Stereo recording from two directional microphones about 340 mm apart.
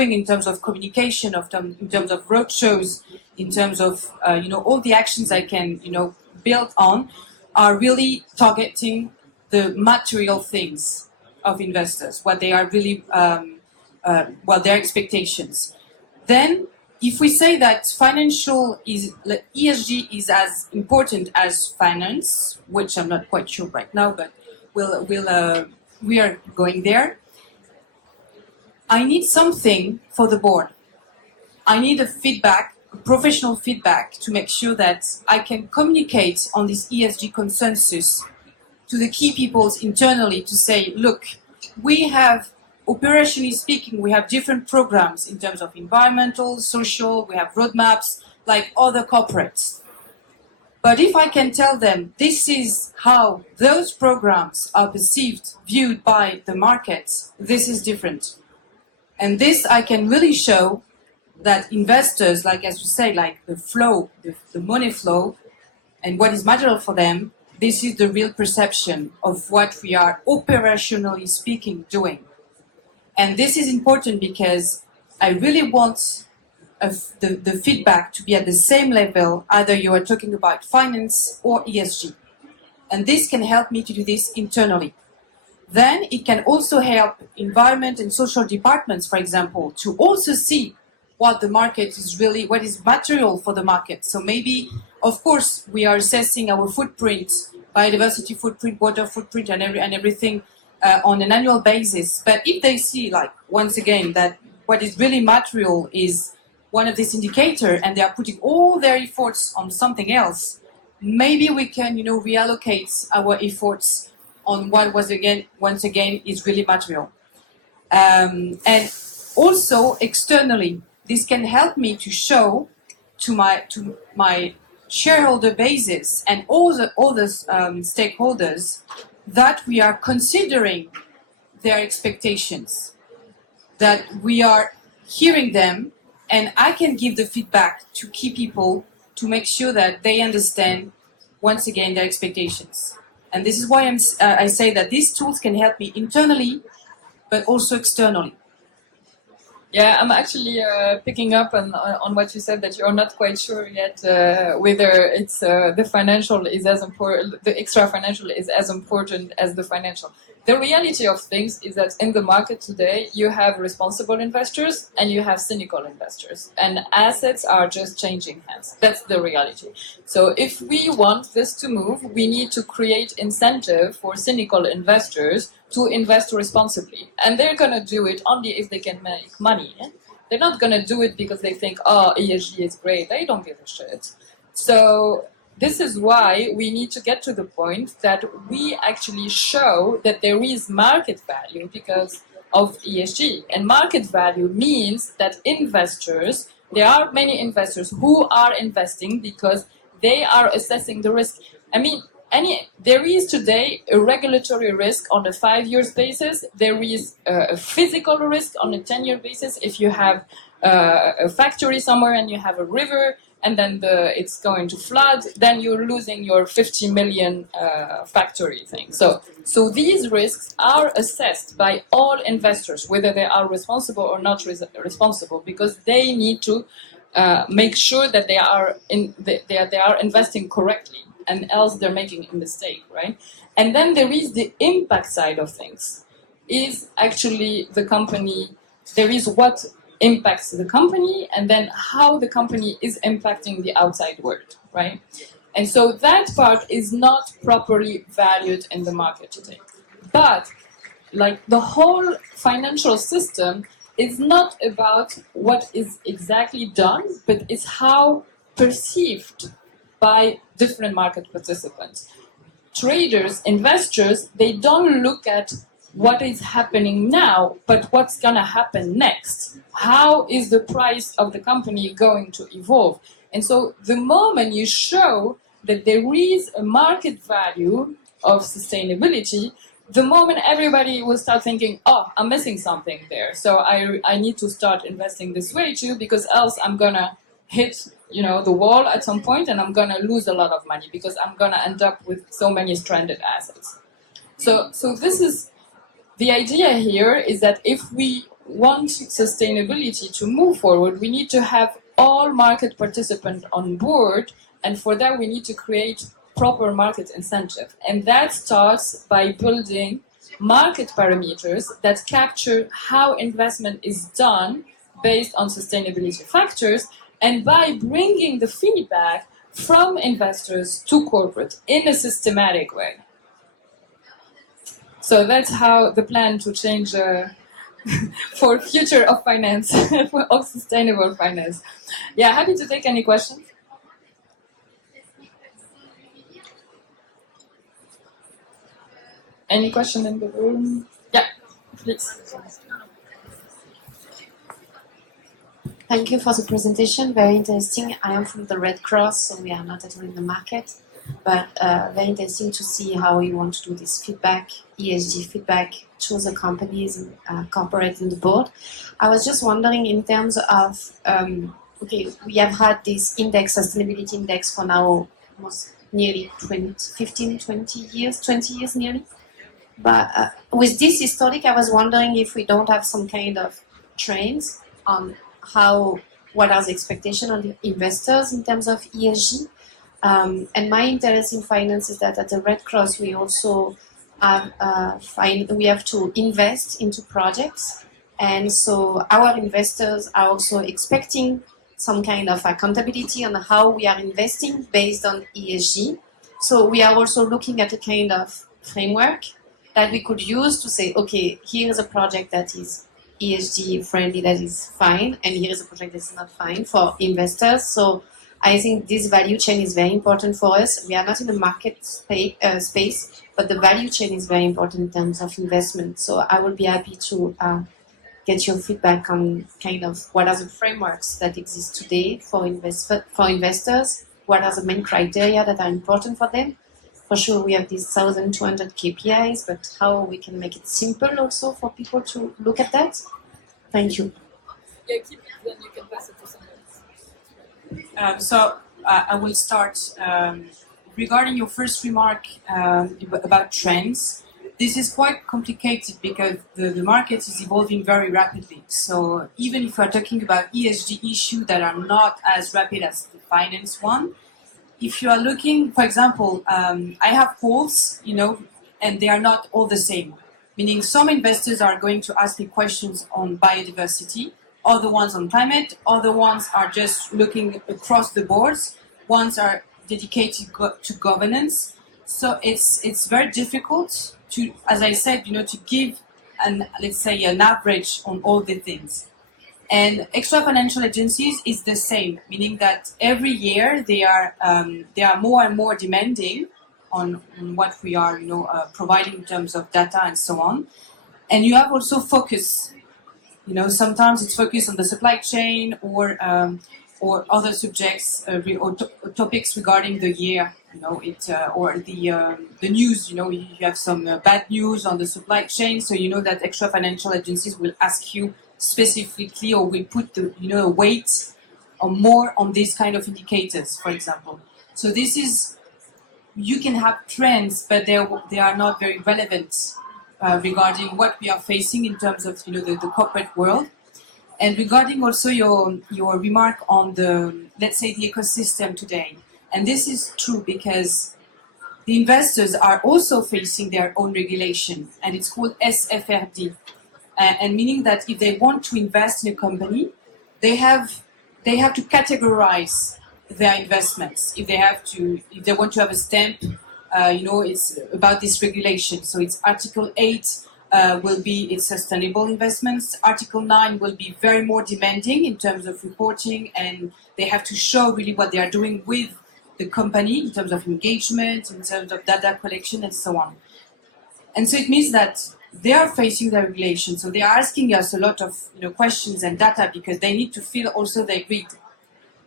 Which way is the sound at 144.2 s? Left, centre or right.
Left.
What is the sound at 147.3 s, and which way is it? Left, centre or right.
Speech, left.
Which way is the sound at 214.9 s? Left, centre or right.
Left.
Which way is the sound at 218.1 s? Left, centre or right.
Centre.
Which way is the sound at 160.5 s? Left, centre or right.
Left.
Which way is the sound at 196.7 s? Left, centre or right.
Left.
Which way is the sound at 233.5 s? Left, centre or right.
Left.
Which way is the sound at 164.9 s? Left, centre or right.
Left.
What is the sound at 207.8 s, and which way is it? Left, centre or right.
Speech, left.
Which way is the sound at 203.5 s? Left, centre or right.
Left.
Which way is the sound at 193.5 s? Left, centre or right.
Centre.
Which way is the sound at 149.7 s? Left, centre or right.
Left.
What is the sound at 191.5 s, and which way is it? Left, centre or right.
Speech, left.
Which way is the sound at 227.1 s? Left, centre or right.
Centre.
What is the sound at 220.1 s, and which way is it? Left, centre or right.
Speech, left.